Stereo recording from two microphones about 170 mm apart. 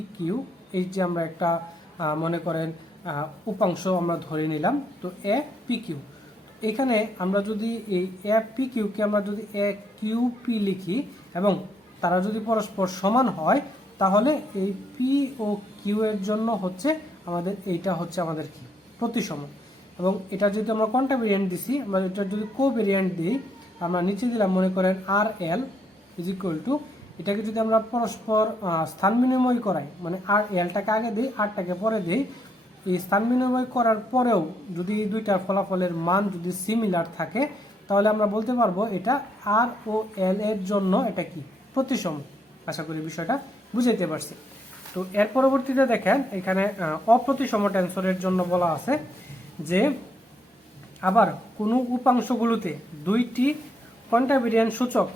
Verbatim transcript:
Q এই যে আমরা একটা মনে করেন উপাংশ আমরা ধরে নিলাম, তো এ পি কিউ। এখানে আমরা যদি এই এ পি কিউকে আমরা যদি এ কিউ পি লিখি এবং তারা যদি পরস্পর সমান হয় তাহলে এই পি ও কিউ এর জন্য হচ্ছে আমাদের এইটা হচ্ছে আমাদের কি প্রতিসম। এবং এটা যদি আমরা কোয়ান্টা ভেরিয়েন্ট দিছি, আমরা এটা যদি কো ভেরিয়েন্ট দিই, আমরা নিচে দিলাম মনে করেন আর এল ইজ ইকুয়াল টু, এটাকে যদি আমরা পরস্পর স্থান বিনিময় করাই, মানে আর এলটাকে আগে দিই আরটাকে পরে দিই, এই স্থান বিনিময় করার পরেও যদি এই দুইটার ফলাফলের মান যদি সিমিলার থাকে তাহলে আমরা বলতে পারবো এটা আর ও এল এর জন্য এটা কি প্রতিসম। আশা করি বিষয়টা বুঝাইতে পারছি। তো এর পরবর্তীতে দেখেন এখানে অপ্রতিসম টেন্সরের জন্য বলা আছে যে আবার কোনো উপাংশগুলোতে দুইটি কোয়ান্টা ভেরিয়েন্ট সূচক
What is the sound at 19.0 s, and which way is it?
Speech, 20° left (ahead or behind).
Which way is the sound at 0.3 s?
20° left (ahead or behind).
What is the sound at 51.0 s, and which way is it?
Speech, 10° left (ahead or behind).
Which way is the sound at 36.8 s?
20° left (ahead or behind).